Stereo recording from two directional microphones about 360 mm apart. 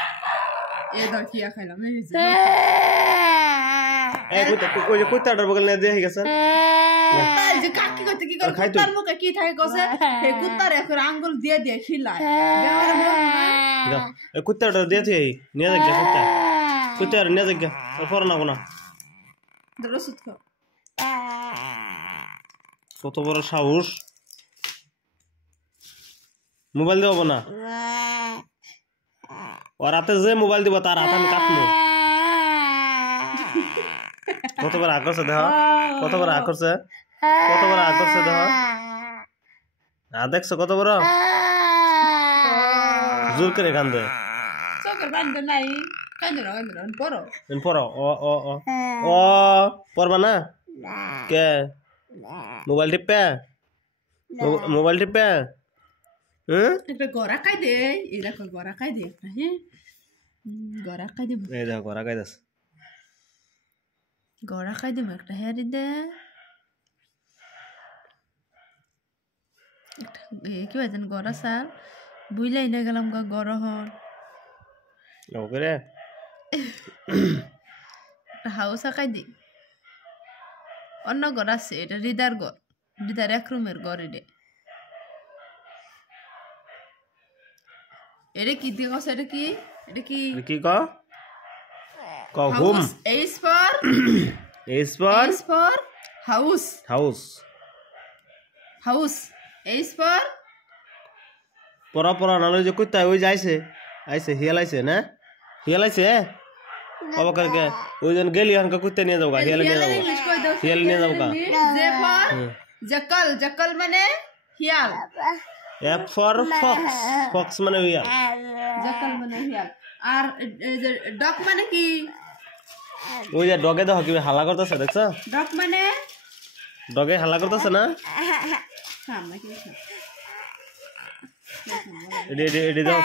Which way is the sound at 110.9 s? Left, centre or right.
Centre.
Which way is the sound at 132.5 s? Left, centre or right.
Centre.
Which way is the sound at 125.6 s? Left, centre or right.
Left.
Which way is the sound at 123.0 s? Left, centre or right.
Centre.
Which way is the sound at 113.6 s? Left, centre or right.
Left.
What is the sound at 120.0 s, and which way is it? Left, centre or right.
A woman's voice, left.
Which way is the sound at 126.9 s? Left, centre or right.
Centre.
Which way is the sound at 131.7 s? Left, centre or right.
Centre.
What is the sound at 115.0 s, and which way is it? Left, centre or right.
Speech, centre.